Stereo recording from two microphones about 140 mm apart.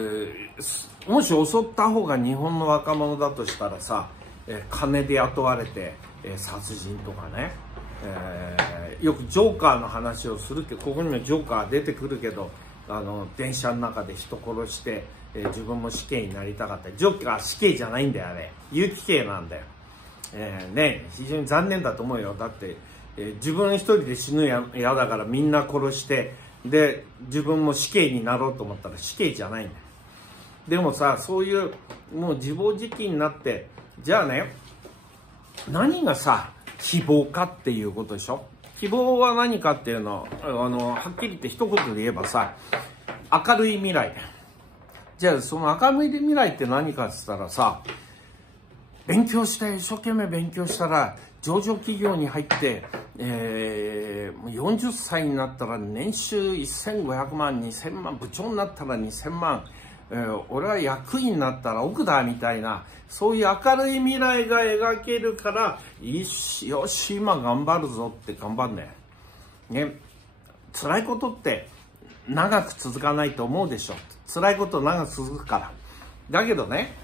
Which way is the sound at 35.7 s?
20° left (ahead or behind).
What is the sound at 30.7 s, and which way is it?
Speech, 15° left (ahead or behind).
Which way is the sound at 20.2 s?
20° left (ahead or behind).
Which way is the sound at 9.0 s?
15° left (ahead or behind).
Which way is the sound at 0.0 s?
15° left (ahead or behind).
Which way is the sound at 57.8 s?
15° left (ahead or behind).